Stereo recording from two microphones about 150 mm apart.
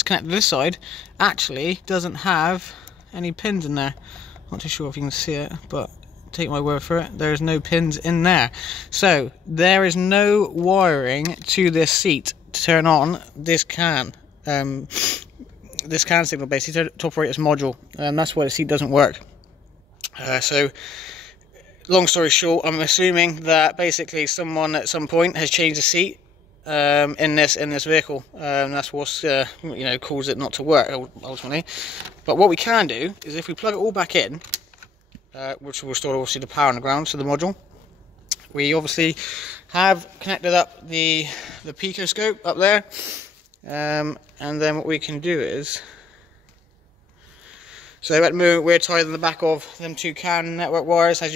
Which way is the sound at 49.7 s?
Centre (ahead or behind).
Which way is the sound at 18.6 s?
10° right (ahead or behind).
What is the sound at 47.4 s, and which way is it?
A man's voice, 5° right (ahead or behind).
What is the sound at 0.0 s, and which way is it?
Speech, centre (ahead or behind).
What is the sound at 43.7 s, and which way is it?
Speech, 10° right (ahead or behind).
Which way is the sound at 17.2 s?
Centre (ahead or behind).